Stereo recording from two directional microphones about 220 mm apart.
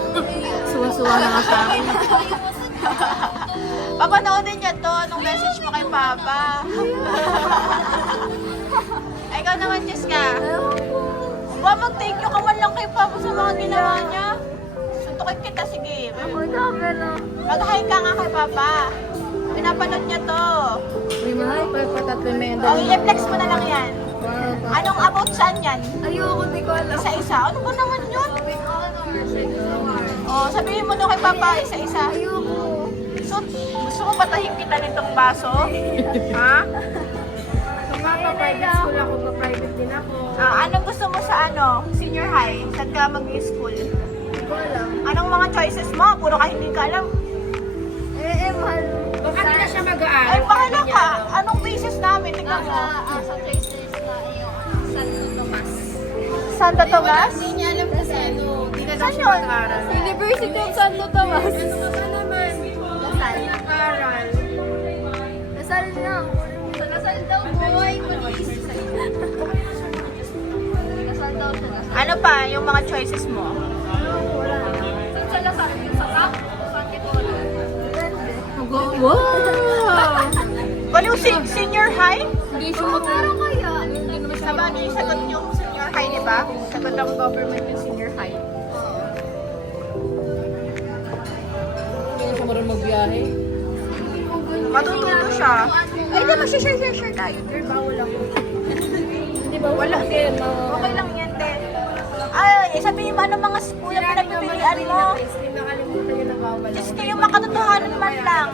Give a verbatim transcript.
Suwa-suwa na nga sa akin. Papanoodin niya to. Anong message mo kay Papa? Ay, ikaw naman, Jessica. Ba, mag-thank you ka man lang kay Papa sa mga ginawa niya. Suntukin kita, sige. Mag-hi ka nga kay Papa. Pinapanood niya to. Rimay, patatlo may endo. Oh, i-flex mo na lang yan. Anong about saan yan? Ayoko, di ko alam. Isa-isa? Ano ba naman yun? Oh, sabihin mo doon kay Papa, isa-isa. Ayoko. So, gusto mo patahin kita nitong baso? Ha? Pa-private school ako, pa-private din ako. Ah, anong gusto mo sa ano? Senior high? Saan ka mag-school? Hindi ko alam. Anong mga choices mo? Puro ka hindi ka alam. Eh, eh, mahal. Baka hindi na siya mag-aaral. Ay, bahala ka. Anong basis namin? Tignan mo. Ah, sa choices na yung Santo Tomas. Santo Tomas? Hindi niya alam kasi ano. Hindi na daw siya mag-aaral. University of Santo Tomas. Ano ka ba naman? Lasal. Nag-aaral. Lasal na. Lasal daw, boy. Lasal daw siya. Ano pa yung mga choices mo? Wala. Saan sa Lasal? Sa Kap? Sa Antipolo? Wow! Baliw, senior high? Hindi siya mag-aaral kaya. Sa bagay, sagot yung senior high, di ba? Sagot ng government yung senior high. Hindi na siya marunong magbiyahe. Matututo siya. Ay, di ba share-share-share tayo? Pero bawal ako. Di ba? Wala din. Okay lang yan din. Ay, sabihin mo ano mga school na pinagpipilian mo? Nakalimutan yung nabawal. Just kayo makatotohanan man lang.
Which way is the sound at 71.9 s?
5° left (ahead or behind).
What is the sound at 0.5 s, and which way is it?
Speech, centre (ahead or behind).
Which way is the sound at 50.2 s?
5° left (ahead or behind).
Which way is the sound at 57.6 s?
45° right (ahead or behind).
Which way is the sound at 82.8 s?
Centre (ahead or behind).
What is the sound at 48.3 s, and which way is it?
Music, 5° left (ahead or behind).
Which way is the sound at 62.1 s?
20° right (ahead or behind).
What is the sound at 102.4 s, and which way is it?
Speech, 5° left (ahead or behind).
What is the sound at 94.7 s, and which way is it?
Speech, 5° left (ahead or behind).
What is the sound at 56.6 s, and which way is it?
Speech, 10° left (ahead or behind).